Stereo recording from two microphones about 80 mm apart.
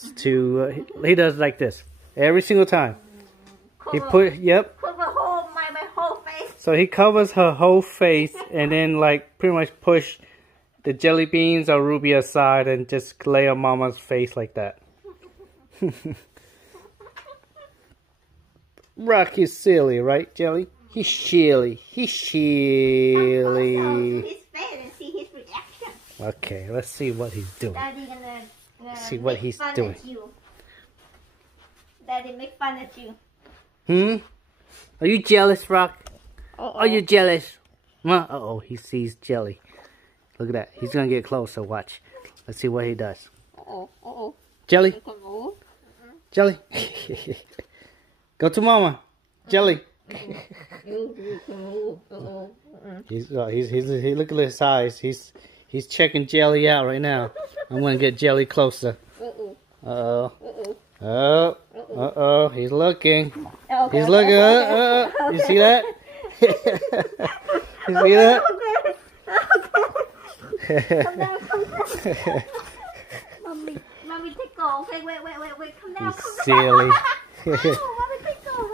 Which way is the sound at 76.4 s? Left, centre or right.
Right.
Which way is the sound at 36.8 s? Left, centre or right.
Right.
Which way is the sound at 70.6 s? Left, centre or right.
Right.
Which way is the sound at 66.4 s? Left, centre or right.
Right.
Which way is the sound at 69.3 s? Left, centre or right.
Right.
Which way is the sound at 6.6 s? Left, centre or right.
Right.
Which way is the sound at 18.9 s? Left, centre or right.
Right.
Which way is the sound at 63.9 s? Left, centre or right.
Right.